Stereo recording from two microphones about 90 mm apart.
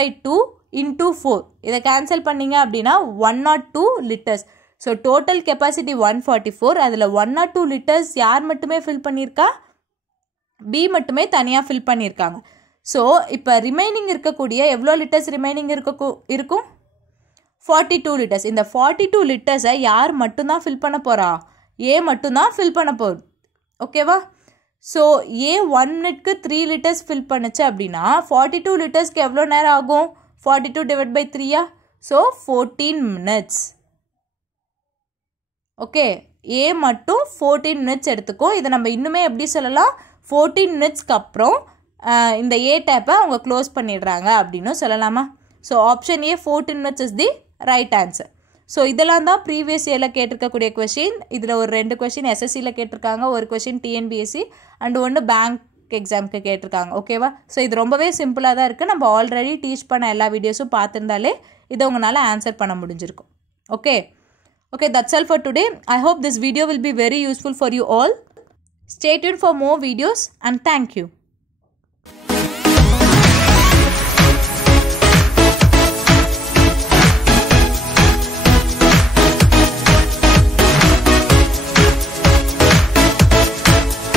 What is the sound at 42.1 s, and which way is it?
A woman's voice, 50° right (ahead or behind).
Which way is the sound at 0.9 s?
30° right (ahead or behind).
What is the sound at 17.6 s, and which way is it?
Speech, 50° right (ahead or behind).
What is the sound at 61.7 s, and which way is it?
A woman's voice, 50° right (ahead or behind).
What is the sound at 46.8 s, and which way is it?
A woman's voice, 50° right (ahead or behind).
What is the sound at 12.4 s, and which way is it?
A woman's voice, 40° right (ahead or behind).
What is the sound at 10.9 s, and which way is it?
A woman's voice, 55° right (ahead or behind).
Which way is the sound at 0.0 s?
50° right (ahead or behind).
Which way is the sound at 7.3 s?
40° right (ahead or behind).